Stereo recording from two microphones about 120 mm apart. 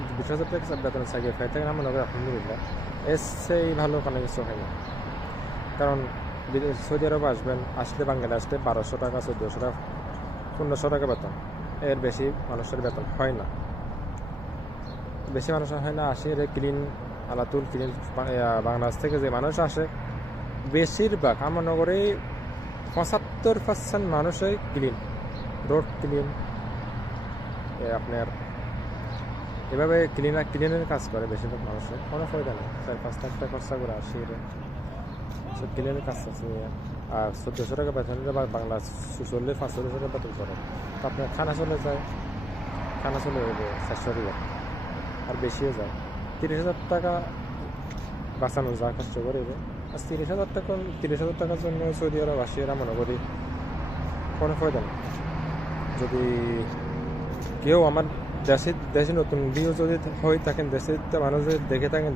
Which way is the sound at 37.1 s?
25° left (ahead or behind).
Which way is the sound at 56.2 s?
25° left (ahead or behind).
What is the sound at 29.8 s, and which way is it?
Speech, 20° left (ahead or behind).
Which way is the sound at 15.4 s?
25° left (ahead or behind).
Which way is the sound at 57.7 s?
25° left (ahead or behind).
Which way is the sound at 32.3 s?
40° left (ahead or behind).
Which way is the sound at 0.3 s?
25° left (ahead or behind).